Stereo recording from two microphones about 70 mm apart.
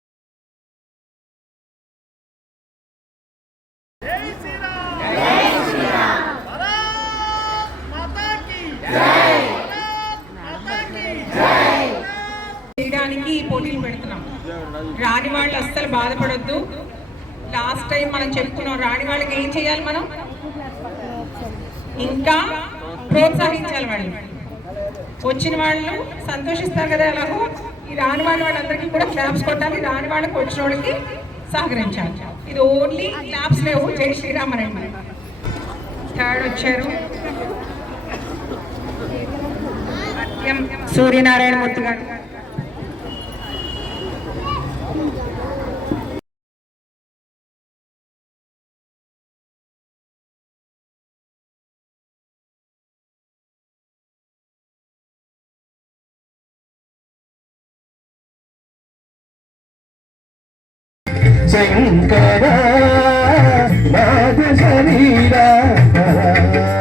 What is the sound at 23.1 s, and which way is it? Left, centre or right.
A man's voice, left.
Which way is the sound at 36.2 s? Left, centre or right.
Centre.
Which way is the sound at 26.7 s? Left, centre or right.
Centre.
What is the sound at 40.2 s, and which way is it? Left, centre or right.
A man's voice, centre.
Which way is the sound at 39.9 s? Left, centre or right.
Centre.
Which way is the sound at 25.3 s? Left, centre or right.
Centre.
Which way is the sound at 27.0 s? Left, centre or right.
Centre.